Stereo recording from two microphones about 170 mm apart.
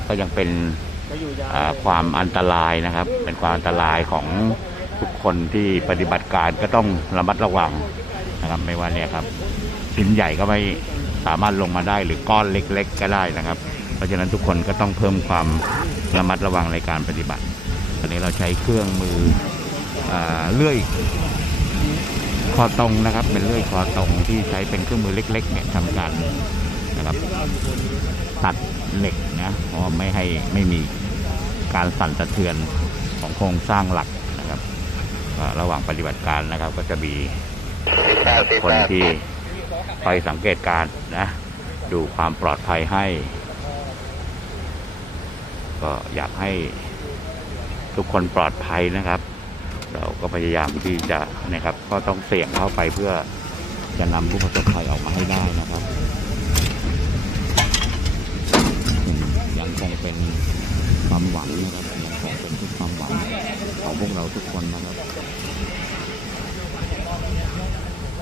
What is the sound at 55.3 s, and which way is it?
Speech, 40° right (ahead or behind).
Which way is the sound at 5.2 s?
5° right (ahead or behind).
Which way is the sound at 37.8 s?
20° right (ahead or behind).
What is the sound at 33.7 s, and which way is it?
Speech, 15° right (ahead or behind).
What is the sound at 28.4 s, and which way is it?
Speech, 15° right (ahead or behind).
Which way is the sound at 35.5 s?
10° right (ahead or behind).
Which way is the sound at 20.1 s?
5° left (ahead or behind).